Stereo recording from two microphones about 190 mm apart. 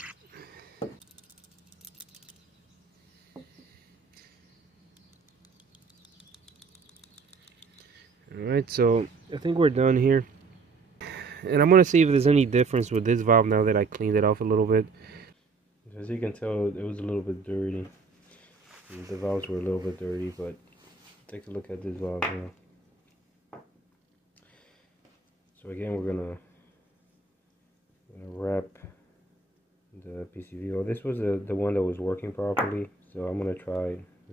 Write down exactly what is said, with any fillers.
Alright, so I think we're done here. And I'm going to see if there's any difference with this valve now that I cleaned it off a little bit. As you can tell, it was a little bit dirty. The valves were a little bit dirty, but take a look at this valve now. So again, we're gonna, gonna wrap the P C V oil. This was the, the one that was working properly, so I'm gonna try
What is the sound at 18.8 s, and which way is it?
Speech, 10° right (ahead or behind).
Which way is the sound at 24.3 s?
5° left (ahead or behind).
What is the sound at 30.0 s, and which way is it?
Speech, 10° left (ahead or behind).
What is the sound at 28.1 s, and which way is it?
Speech, 10° left (ahead or behind).